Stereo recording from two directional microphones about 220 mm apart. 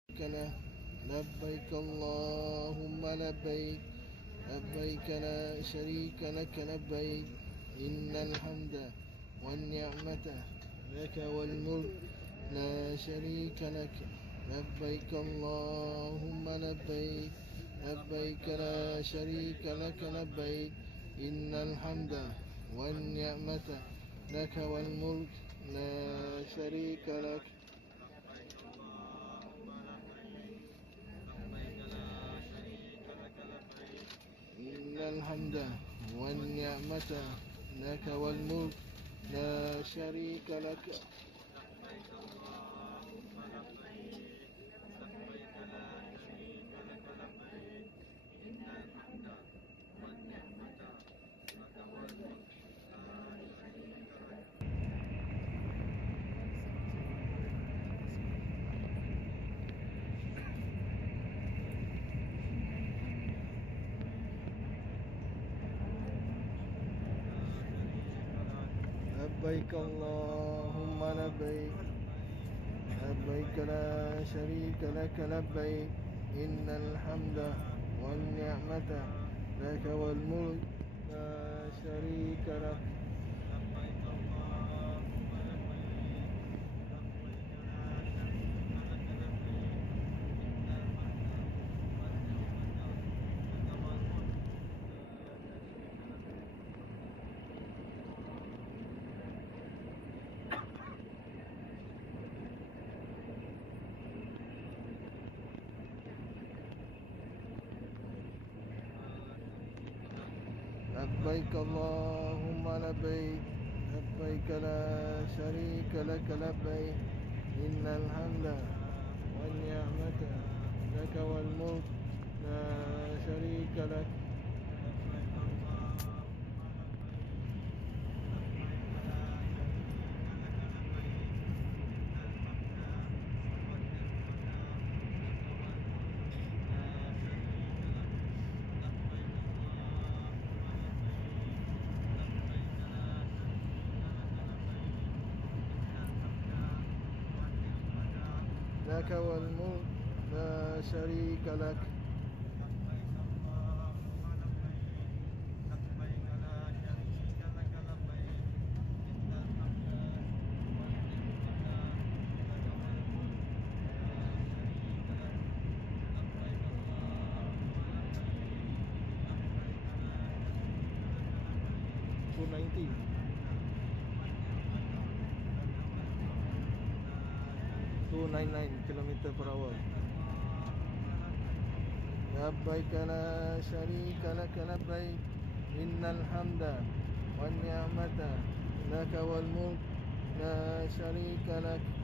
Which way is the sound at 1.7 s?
20° right (ahead or behind).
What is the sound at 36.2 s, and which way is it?
Music, 20° right (ahead or behind).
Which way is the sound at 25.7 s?
20° right (ahead or behind).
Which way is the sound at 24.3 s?
30° right (ahead or behind).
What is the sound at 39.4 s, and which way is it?
Music, 20° right (ahead or behind).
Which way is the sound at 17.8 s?
20° right (ahead or behind).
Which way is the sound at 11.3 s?
15° right (ahead or behind).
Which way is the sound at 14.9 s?
20° right (ahead or behind).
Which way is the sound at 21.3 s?
20° right (ahead or behind).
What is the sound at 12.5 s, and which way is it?
Mantra, 20° right (ahead or behind).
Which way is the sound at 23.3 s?
20° right (ahead or behind).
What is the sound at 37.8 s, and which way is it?
Music, 20° right (ahead or behind).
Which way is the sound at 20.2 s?
35° right (ahead or behind).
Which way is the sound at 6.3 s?
20° right (ahead or behind).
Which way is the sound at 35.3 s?
35° right (ahead or behind).